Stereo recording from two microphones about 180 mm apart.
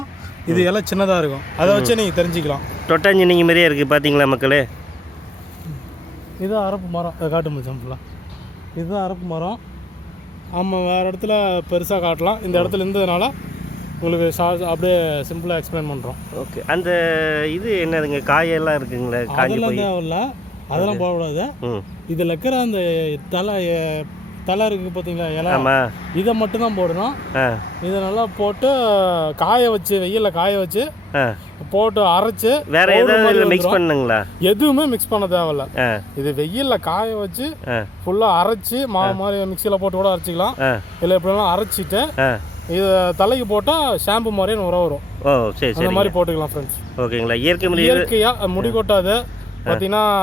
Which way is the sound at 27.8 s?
30° left (ahead or behind).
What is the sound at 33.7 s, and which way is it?
Speech, 5° left (ahead or behind).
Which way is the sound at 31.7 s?
25° left (ahead or behind).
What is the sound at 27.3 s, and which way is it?
Speech, 5° left (ahead or behind).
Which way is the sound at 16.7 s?
5° left (ahead or behind).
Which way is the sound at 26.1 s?
35° left (ahead or behind).